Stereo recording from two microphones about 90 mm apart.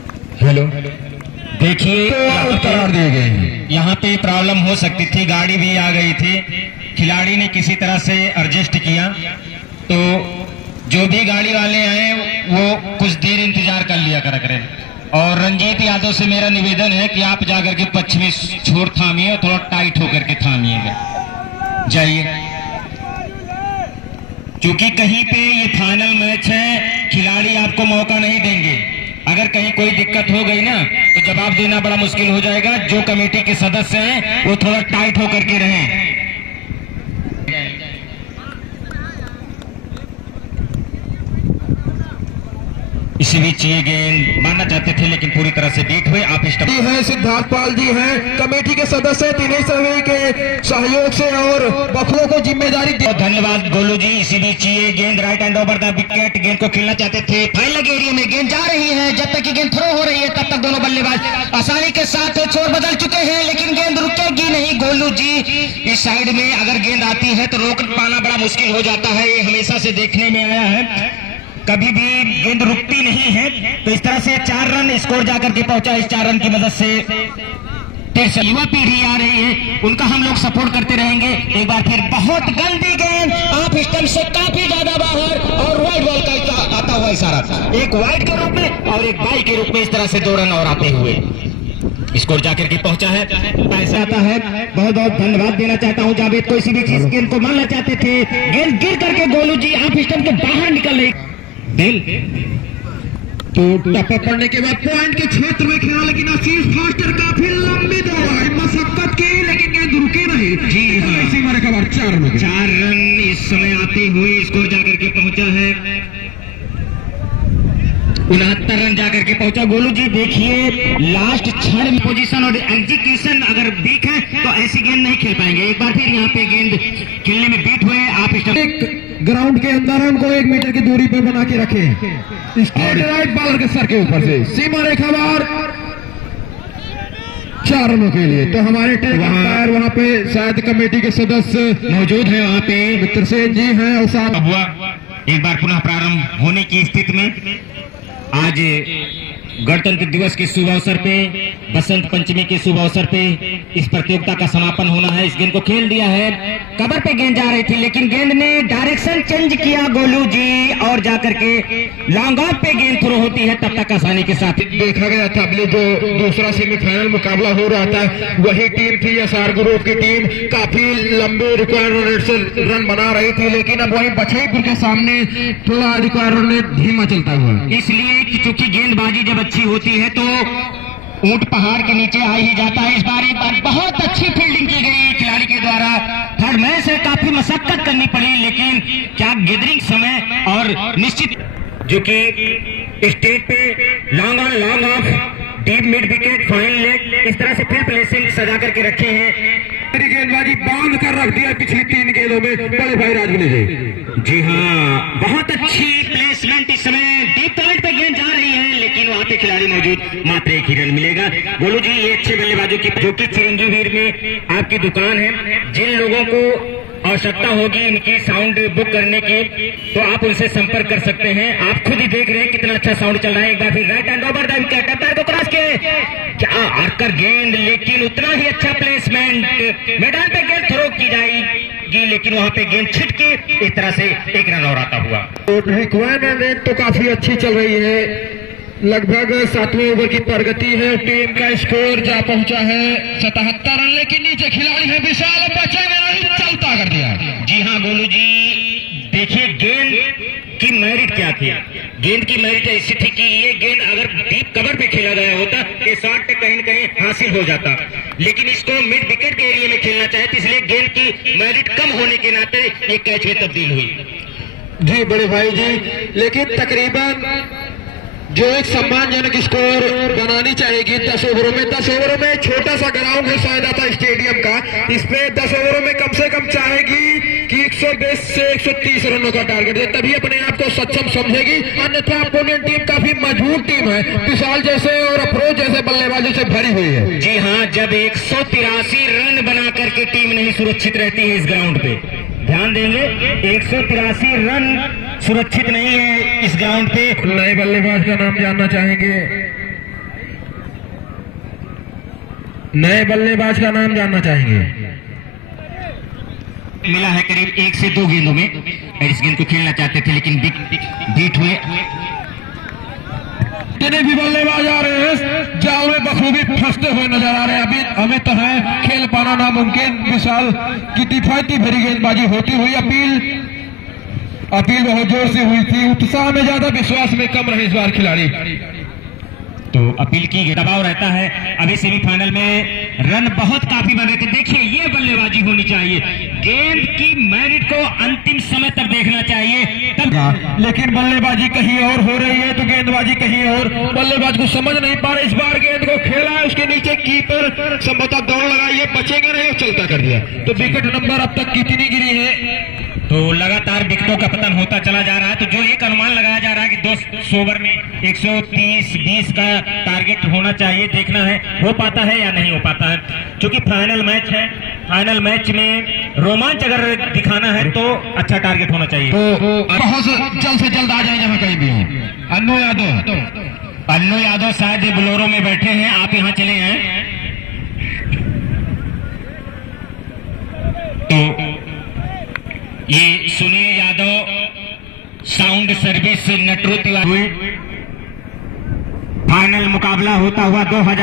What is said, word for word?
Hello, देखिए करार दिए गए, यहाँ पे प्रॉब्लम हो सकती थी, गाड़ी भी आ गई थी, खिलाड़ी ने किसी तरह से एडजस्ट किया, तो जो भी गाड़ी वाले आए वो कुछ देर इंतजार कर लिया करा करें। और रंजीत यादव से मेरा निवेदन है कि आप जाकर के पश्चिमी छोर थामिए, थोड़ा टाइट होकर के थामिएगा, जाइए, क्योंकि कहीं पे ये फाइनल मैच है, खिलाड़ी आपको मौका नहीं देंगे। अगर कहीं कोई दिक्कत हो गई ना तो जवाब देना बड़ा मुश्किल हो जाएगा। जो कमेटी के सदस्य हैं वो थोड़ा टाइट होकर के रहें। इसी बीच ये गेंद मानना चाहते थे लेकिन पूरी तरह से बीट हुए। आप इष्ट है सिद्धार्थ पाल जी हैं, कमेटी के सदस्य दिनेश रवि के सहयोग से और बखलों को जिम्मेदारी दी। धन्यवाद गोलू जी। इसी बीच ये गेंद right hand over the wicket, गेंद को खेलना चाहते थे, फाइनल एरिया में गेंद जा रही है। जब तक की गेंद थ्रो हो रही है तब तक दोनों बल्लेबाज आसानी के साथ छोर बदल चुके हैं, लेकिन गेंद रुकेगी नहीं। गोलू जी इस साइड में अगर गेंद आती है तो रोक पाना बड़ा मुश्किल हो जाता है, ये हमेशा से देखने में आया है, कभी भी गेंद रुकती नहीं है। तो इस तरह से चार रन स्कोर जाकर के पहुंचा। इस चार रन की मदद से युवा पीढ़ी आ रही है, उनका हम लोग सपोर्ट करते रहेंगे। एक बार फिर बहुत गंदी गेंद ऑफ स्टंप से काफी ज्यादा बाहर, और वाइड बॉल का आता हुआ इशारा, एक वाइड के रूप में और एक बाई के रूप में, इस तरह से दो रन और आते हुए स्कोर जाकर के पहुंचा है। पैसा आता है, बहुत बहुत धन्यवाद देना चाहता हूं जावेद को। इसी बीच इस गेंद को मारना चाहते थे, गेंद गिर करके गोलू जी ऑफ स्टंप के बाहर निकल रही दिल तो टप्पा पड़ने के बाद पॉइंट के क्षेत्र में खेला, लेकिन आशीष फास्टर काफी लंबी दौड़ मशक्कत की, लेकिन गेंद रुकी नहीं। जी हाँ, इसी मारे का चार रन चार रन इस समय आते हुए स्कोर जाकर के पहुंचा है उनहत्तर रन जाकर के पहुंचा। गोलू जी देखिए लास्ट क्षण में पोजीशन और एग्जीक्यूशन अगर वीक है तो ऐसी गेंद नहीं खेल पाएंगे। एक बार फिर यहाँ पे गेंद खेलने में बीट हुए। आप ग्राउंड के अंदर उनको एक मीटर की दूरी पर बना के रखे, स्ट्रेट राइट बॉलर के सर के ऊपर से सीमा रेखा बार चार रनों के लिए। तो हमारे वहाँ वहाँ पे शायद कमेटी के सदस्य मौजूद हैं, वहाँ पे मित्र सेन जी हैं और साथ हुआ। एक बार पुनः प्रारंभ होने की स्थिति में आज गणतंत्र दिवस के शुभ अवसर पे, बसंत पंचमी के शुभ अवसर पे इस प्रतियोगिता का समापन होना है। इस गेंद को खेल दिया है, कवर पे गेंद जा रही थी लेकिन गेंद ने डायरेक्शन चेंज किया गोलू जी, और जाकर के लॉन्ग ऑफ पे गेंद थ्रो होती है। तब तक आसानी के साथ देखा गया था अगले जो दूसरा सेमीफाइनल मुकाबला हो रहा था वही टीम थी एस आर ग्रुप की टीम, काफी लंबे रिक्वायर्ड रन बना रही थी, लेकिन अब वही बछेपुर के सामने थोड़ा रिक्वायर्ड धीमा चलता हुआ, इसलिए चूंकि गेंदबाजी जब अच्छी होती है तो ऊंट पहाड़ के नीचे आ ही जाता है। इस बार एक बार बहुत अच्छी फील्डिंग की गई खिलाड़ी के द्वारा, थर्ड मैच से काफी मशक्कत करनी पड़ी, लेकिन क्या गैदरिंग समय और निश्चित जो कि स्टेट पे long on long off deep mid wicket fine leg इस तरह से फील्ड प्लेसिंग सजा करके रखे हैं। गेंदबाजी बांध कर रख दिया पिछली तीन गेंदों में बड़े भाई राजगुनी जी। जी हाँ, बहुत अच्छी प्लेसमेंट इस समय डीप पॉइंट पे गेंद जा रही है, लेकिन वहां पे खिलाड़ी मौजूद, मात्र एक ही रन मिलेगा। गोलू जी, ये अच्छे बल्लेबाजों की जो कि चिरंजीवीर में आपकी दुकान है, जिन लोगों को आवश्यकता होगी इनकी साउंड बुक करने की, तो आप उनसे संपर्क कर सकते हैं। आप खुद ही देख रहे हैं कितना अच्छा साउंड चल रहा है। एक बार फिर right hand over the wicket, umpire को क्रॉस के क्या आकर गेंद, लेकिन उतना ही अच्छा प्लेसमेंट, मैदान पे गेंद थ्रो की जाएगी, लेकिन वहां पे गेंद छिटके इस तरह से एक रन और आता हुआ। रिक्वायरमेंट तो काफी अच्छी चल रही है, लगभग सातवें ओवर की प्रगति है। टीम का स्कोर जा पहुंचा है सतहत्तर रन, लेकिन नीचे खिलाड़ी है विशाल, बचेंगे नहीं, चलता कर दिया। जी हाँ गोलू जी, देखिए गेंद की मेरिट क्या थी। गेंद की मेरिट ऐसी थी कि ये गेंद अगर डीप कवर पे खेला गया होता तो शॉट कहीं न कहीं हासिल हो जाता, लेकिन इसको मिड विकेट के एरिया में खेलना चाहे, तो इसलिए गेंद की मेरिट कम होने के नाते ये कैच में तब्दील हुई। जी बड़े भाई जी, लेकिन तकरीबन जो एक सम्मानजनक स्कोर बनानी चाहेगी दस ओवरों में, दस ओवरों में छोटा सा ग्राउंड है शायद था स्टेडियम का, इस पे दस ओवरों में कम से कम चाहेगी कि एक सौ बीस से एक सौ तीस रनों का टारगेट है, तभी अपने आप को सक्षम समझेगी। अन्यथा अपोनेंट टीम काफी मजबूत टीम है, विशाल जैसे और अप्रोच जैसे बल्लेबाजों से भरी हुई है। जी हाँ, जब एक सौ तिरासी रन बना करके टीम नहीं सुरक्षित रहती है इस ग्राउंड पे, ध्यान देंगे एक सौ तिरासी रन सुरक्षित नहीं है इस ग्राउंड पे। नए बल्लेबाज का नाम जानना चाहेंगे, नए बल्लेबाज का नाम जानना चाहेंगे। मिला है करीब एक से दो गेंदों में, इस गेंद को खेलना चाहते थे लेकिन बीट हुए। जितने भी बल्लेबाज आ रहे हैं जाल में बखूबी फंसते हुए नजर आ रहे हैं। अभी हमें तो है खेल पाना नामुमकिन, विशाल की किफायती भरी गेंदबाजी होती हुई। अपील अपील बहुत जोर से हुई थी, उत्साह में ज्यादा विश्वास में कम रहे इस बार खिलाड़ी, तो अपील की दबाव रहता है। अभी सेमीफाइनल में रन बहुत काफी बन रहे थे। देखिए ये बल्लेबाजी होनी चाहिए, गेंद की मेरिट को अंतिम समय तक देखना चाहिए तब, लेकिन बल्लेबाजी कहीं और हो रही है तो गेंदबाजी कहीं और, बल्लेबाज को समझ नहीं पा रहे। इस बार गेंद को खेला है, उसके नीचे कीपर संभवतः दौड़ लगाई है, बचेंगे नहीं, चलता कर दिया। तो विकेट नंबर अब तक कितनी गिरी है, तो लगातार विकेटों का पतन होता चला जा रहा है। तो जो एक अनुमान लगाया जा रहा है कि दो ओवर में एक सौ तीस बीस का टारगेट होना चाहिए, देखना है हो पाता है या नहीं हो पाता है, क्योंकि फाइनल मैच है। फाइनल मैच में रोमांच अगर दिखाना है तो अच्छा टारगेट होना चाहिए। तो बहुत जल्द से जल्द आ जाए जहाँ कहीं भी हो। अन्नू यादव, अन्नू यादव शायद बोलेरो में बैठे हैं, आप यहाँ चले हैं तो ये Sunil Yadav sound service नटरू Tiwari. Final मुकाबला होता हुआ दो हजार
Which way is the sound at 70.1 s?
85° right.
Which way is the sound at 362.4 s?
35° right (ahead or behind).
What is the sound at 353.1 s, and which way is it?
A man's voice, 25° left (ahead or behind).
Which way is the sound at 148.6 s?
30° left (ahead or behind).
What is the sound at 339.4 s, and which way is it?
Speech, 45° left (ahead or behind).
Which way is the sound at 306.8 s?
55° left (ahead or behind).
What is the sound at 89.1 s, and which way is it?
Speech, 60° left (ahead or behind).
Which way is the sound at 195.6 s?
20° left (ahead or behind).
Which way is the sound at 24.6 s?
40° left (ahead or behind).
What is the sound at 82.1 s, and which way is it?
A man's voice, 45° left (ahead or behind).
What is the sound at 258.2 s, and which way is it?
A man's voice, 30° left (ahead or behind).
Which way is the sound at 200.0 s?
50° right (ahead or behind).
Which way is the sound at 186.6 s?
35° left (ahead or behind).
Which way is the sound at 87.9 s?
90° left.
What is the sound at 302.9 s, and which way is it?
A man's voice, 20° left (ahead or behind).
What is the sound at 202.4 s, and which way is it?
A man's voice, 5° left (ahead or behind).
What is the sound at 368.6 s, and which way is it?
A man's voice, 35° right (ahead or behind).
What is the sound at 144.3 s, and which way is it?
A man's voice, 65° right (ahead or behind).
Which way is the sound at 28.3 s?
60° left (ahead or behind).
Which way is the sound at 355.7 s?
30° left (ahead or behind).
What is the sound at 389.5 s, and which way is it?
A man's voice, 30° right (ahead or behind).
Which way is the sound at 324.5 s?
40° left (ahead or behind).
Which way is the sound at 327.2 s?
65° right (ahead or behind).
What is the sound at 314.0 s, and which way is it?
A man's voice, 40° left (ahead or behind).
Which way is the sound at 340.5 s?
30° left (ahead or behind).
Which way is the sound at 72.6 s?
25° right (ahead or behind).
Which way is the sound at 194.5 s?
60° right (ahead or behind).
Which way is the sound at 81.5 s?
70° left (ahead or behind).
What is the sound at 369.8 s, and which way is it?
Speech, 55° left (ahead or behind).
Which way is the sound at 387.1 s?
35° left (ahead or behind).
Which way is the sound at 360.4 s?
40° left (ahead or behind).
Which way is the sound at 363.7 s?
30° left (ahead or behind).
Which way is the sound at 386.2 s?
60° left (ahead or behind).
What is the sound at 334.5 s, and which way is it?
Speech, 90° left.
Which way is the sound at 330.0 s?
50° left (ahead or behind).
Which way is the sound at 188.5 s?
35° left (ahead or behind).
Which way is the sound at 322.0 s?
35° left (ahead or behind).